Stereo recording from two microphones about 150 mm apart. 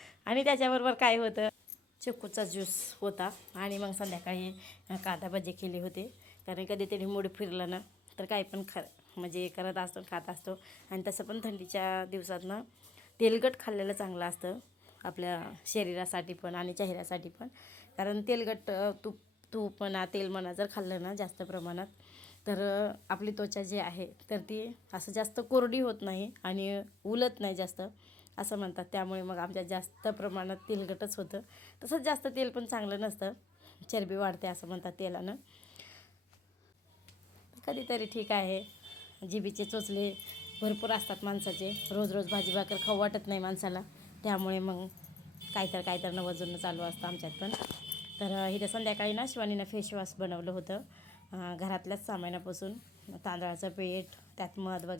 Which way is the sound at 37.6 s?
20° left (ahead or behind).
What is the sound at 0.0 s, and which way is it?
A woman's voice, 5° left (ahead or behind).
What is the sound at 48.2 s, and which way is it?
Speech, 15° left (ahead or behind).